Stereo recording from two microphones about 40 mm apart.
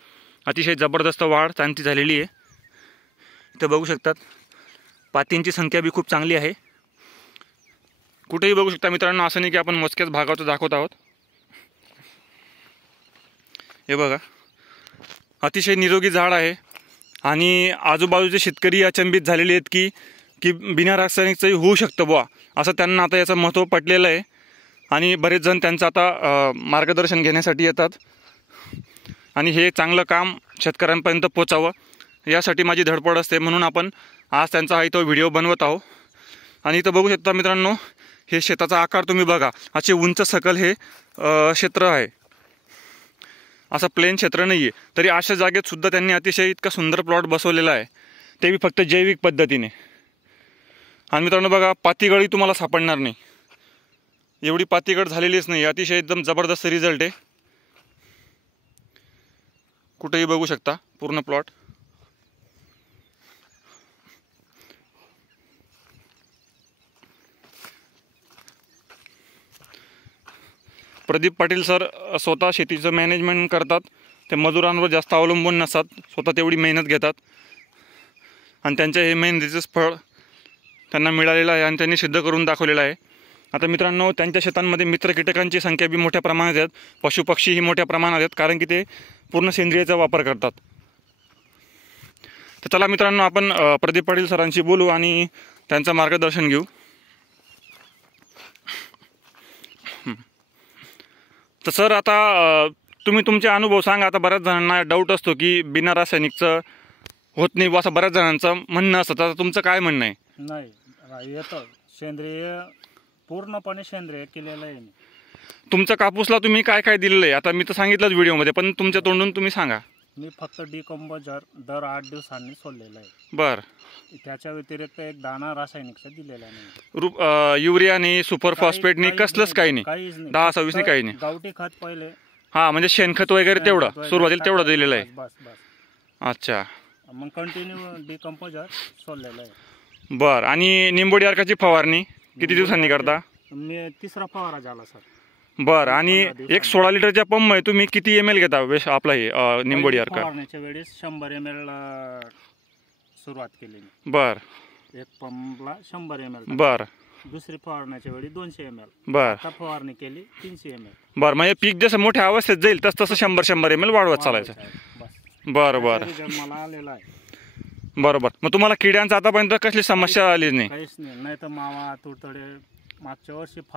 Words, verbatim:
अतिशय जबरदस्त वाढ चांगली झालेली आहे। इथं बघू शकतात पातींची संख्या बी खूप चांगली आहे। कुठेही बघू शकता मित्रांनो, असं नाही की आपण मोजक्याच भागाचं दाखवत आहोत। हे बघा अतिशय निरोगी झाड आहे आणि आजूबाजूचे शेतकरी अचंबित झालेले आहेत की की बिना रासायनिकचंही होऊ शकतं बुवा, असं त्यांना आता याचं महत्त्व पटलेलं आहे आणि बरेच जण त्यांचं आता मार्गदर्शन घेण्यासाठी येतात आणि हे चांगलं काम शेतकऱ्यांपर्यंत पोचावं यासाठी माझी धडपड असते, म्हणून आपण आज त्यांचा हा इथं व्हिडिओ बनवत आहोत। आणि इथं बघू शकता मित्रांनो, हे शेताचा आकार तुम्ही बघा, असे उंच सकल हे क्षेत्र आहे, असं प्लेन क्षेत्र नाही आहे। तरी अशा जागेत सुद्धा त्यांनी अतिशय इतका सुंदर प्लॉट बसवलेला आहे, ते बी फक्त जैविक पद्धतीने। आणि मित्रांनो बघा पातीगळी तुम्हाला सापडणार नाही, एवढी पातीगळ झालेलीच नाही, अतिशय एकदम जबरदस्त रिझल्ट आहे। कुठेही बघू शकता पूर्ण प्लॉट। प्रदीप पाटील सर स्वतः शेतीचं मॅनेजमेंट करतात, ते मजुरांवर जास्त अवलंबून नसतात, स्वतः तेवढी मेहनत घेतात आणि त्यांच्या हे मेहनतीचं फळ त्यांना मिळालेलं आहे आणि त्यांनी सिद्ध करून दाखवलेलं आहे। आता मित्रांनो त्यांच्या शेतांमध्ये मित्र कीटकांची संख्या बी मोठ्या प्रमाणात आहेत, पशुपक्षीही मोठ्या प्रमाणात आहेत, कारण की ते पूर्ण सेंद्रियचा वापर करतात। तर चला मित्रांनो आपण प्रदीप पाटील सरांशी बोलू आणि त्यांचं मार्गदर्शन घेऊ। तर सर आता तुम्ही तुमचे अनुभव सांगा। आता बऱ्याच जणांना डाऊट असतो की बिना रासायनिकचं होत नाही असं बऱ्याच जणांचं म्हणणं असतं, तर तुमचं काय म्हणणं आहे? नाही येतं सेंद्रिय, पूर्णपणे सेंद्रिय केलेलं आहे। तुमच्या कापूसला तुम्ही काय काय दिलेलं आहे? आता मी तर सांगितलंच व्हिडिओमध्ये, पण तुमच्या तोंडून तुम्ही सांगा। मी फक्त डिकंपोजर दर आठ दिवसांनी सोडलेलं आहे। बरं, त्याच्या व्यतिरिक्त एक दाणा रासायनिकचा दिलेला नाही। रूप युरिया नाही, सुपर फॉस्फेट नाही, कसलंच काही नाही, दहा सव्वीस नाही, काही नाही। गावठी खत पहिले, हा म्हणजे शेणखत वगैरे तेवढं सुरुवातीला तेवढं दिलेलं आहे। बस बस अच्छा, मग कंटिन्यू डिकंपोजर सोडलेलं आहे। बरं, आणि निंबोडी अर्काची फवारणी किती दिवसांनी करता? मी तिसरा फवारा झाला सर। बरं, आणि एक सोळा लिटरच्या पंप मध्ये तुम्ही किती एम एल घेता वेश आपला हे निंबोडी अर्क? फवारण्याच्या वेळेस शंभर एम एल सुरुवात केली। बर, एक पंपला शंभर एम एल। बर, दुसरी फवारण्याच्या वेळी दोनशे एम एल। बर, आता फवारणी केली तीनशे एम एल। बरं, म्हणजे पीक जसं मोठ्या अवस्थेत जाईल तस तसं शंभर शंभर एम एल वाढवत चालायचं। बरं बरं, मला आलेला आहे। बरोबर, मग तुम्हाला किड्यांचा आतापर्यंत कसली समस्या आली नाही? काहीच नाही, नाही तर मावा तुडतडे मागच्या वर्षी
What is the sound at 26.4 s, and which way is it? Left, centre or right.
A man's voice, left.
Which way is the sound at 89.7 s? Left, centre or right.
Right.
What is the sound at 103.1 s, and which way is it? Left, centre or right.
Speech, left.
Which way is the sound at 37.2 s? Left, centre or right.
Left.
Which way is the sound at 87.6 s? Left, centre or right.
Centre.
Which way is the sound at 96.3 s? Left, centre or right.
Centre.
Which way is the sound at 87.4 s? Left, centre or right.
Left.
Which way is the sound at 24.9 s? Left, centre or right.
Centre.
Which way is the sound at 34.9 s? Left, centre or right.
Centre.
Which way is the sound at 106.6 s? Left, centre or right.
Centre.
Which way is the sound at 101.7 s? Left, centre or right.
Centre.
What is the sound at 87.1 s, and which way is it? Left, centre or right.
Speech, left.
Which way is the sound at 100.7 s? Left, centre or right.
Centre.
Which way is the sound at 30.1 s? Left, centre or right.
Left.